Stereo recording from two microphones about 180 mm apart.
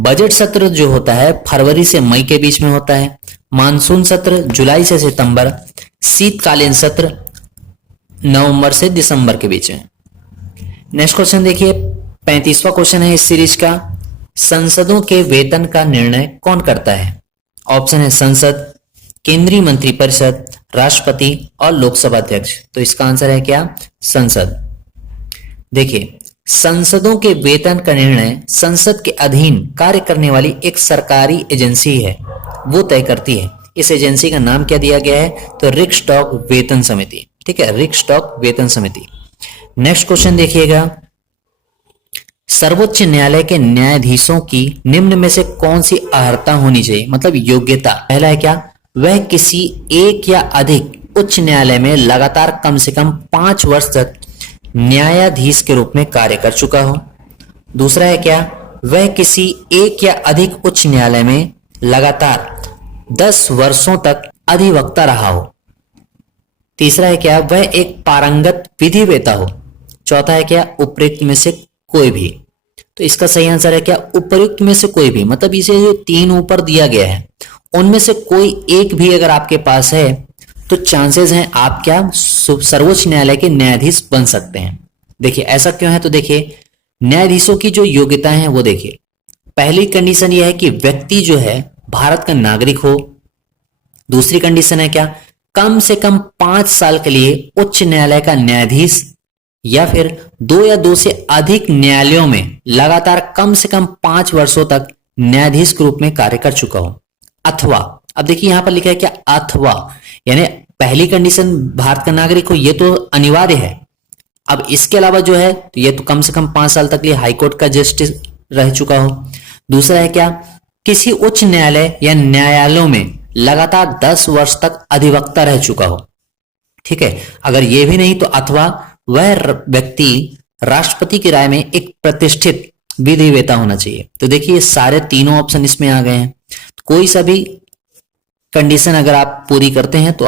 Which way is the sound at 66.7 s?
50° right (ahead or behind).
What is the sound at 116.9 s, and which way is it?
Speech, 50° right (ahead or behind).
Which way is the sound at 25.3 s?
55° right (ahead or behind).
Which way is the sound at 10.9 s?
55° right (ahead or behind).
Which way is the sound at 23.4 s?
55° right (ahead or behind).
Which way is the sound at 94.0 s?
50° right (ahead or behind).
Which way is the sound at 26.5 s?
55° right (ahead or behind).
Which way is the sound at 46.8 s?
55° right (ahead or behind).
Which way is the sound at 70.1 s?
50° right (ahead or behind).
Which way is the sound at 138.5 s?
50° right (ahead or behind).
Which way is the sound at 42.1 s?
55° right (ahead or behind).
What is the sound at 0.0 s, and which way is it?
Speech, 50° right (ahead or behind).